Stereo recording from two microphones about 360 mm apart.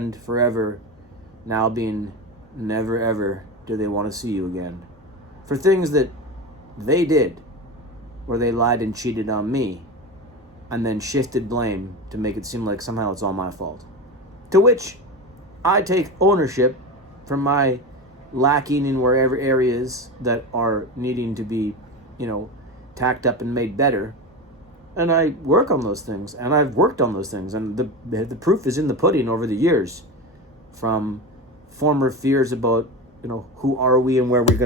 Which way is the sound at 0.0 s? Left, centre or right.
Centre.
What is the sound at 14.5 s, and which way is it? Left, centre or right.
Speech, centre.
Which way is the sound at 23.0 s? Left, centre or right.
Centre.